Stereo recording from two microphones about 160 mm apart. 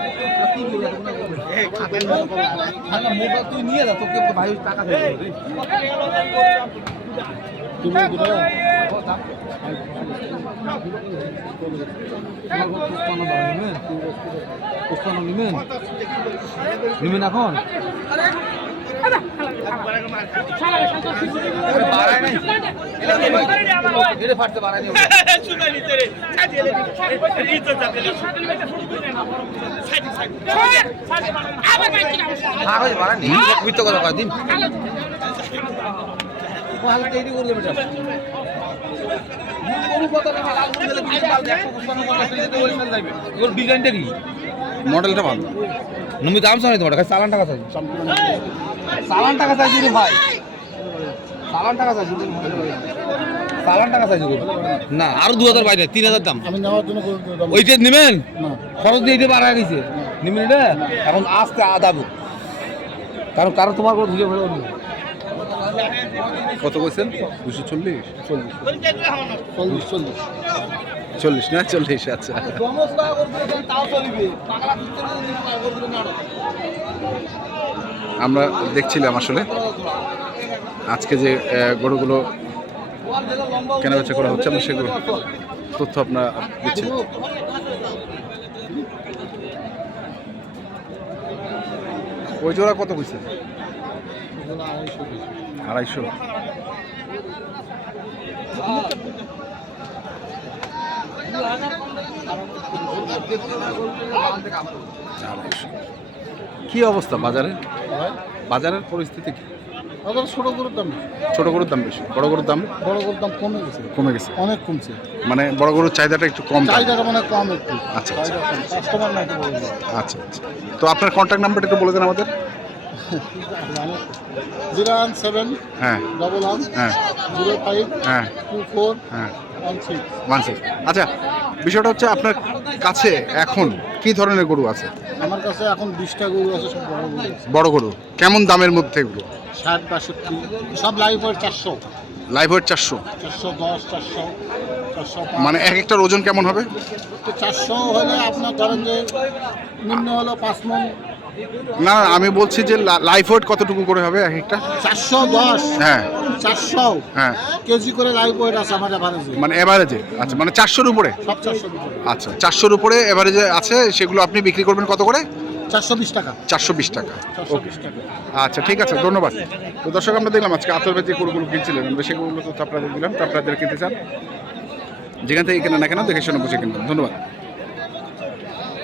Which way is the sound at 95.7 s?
10° left (ahead or behind).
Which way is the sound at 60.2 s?
60° left (ahead or behind).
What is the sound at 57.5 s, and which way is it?
A man's voice, 60° left (ahead or behind).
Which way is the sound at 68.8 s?
55° left (ahead or behind).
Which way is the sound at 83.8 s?
10° right (ahead or behind).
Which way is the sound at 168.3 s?
5° left (ahead or behind).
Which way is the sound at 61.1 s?
50° left (ahead or behind).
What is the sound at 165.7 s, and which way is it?
A man's voice, 25° left (ahead or behind).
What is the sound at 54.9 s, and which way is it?
A man's voice, 90° left.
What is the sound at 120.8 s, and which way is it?
A man's voice, centre (ahead or behind).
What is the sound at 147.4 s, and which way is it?
Speech, 15° left (ahead or behind).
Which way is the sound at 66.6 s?
Centre (ahead or behind).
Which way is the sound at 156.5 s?
20° left (ahead or behind).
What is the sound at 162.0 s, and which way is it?
A man's voice, centre (ahead or behind).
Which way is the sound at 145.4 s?
Centre (ahead or behind).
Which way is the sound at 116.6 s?
20° left (ahead or behind).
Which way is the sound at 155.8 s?
Centre (ahead or behind).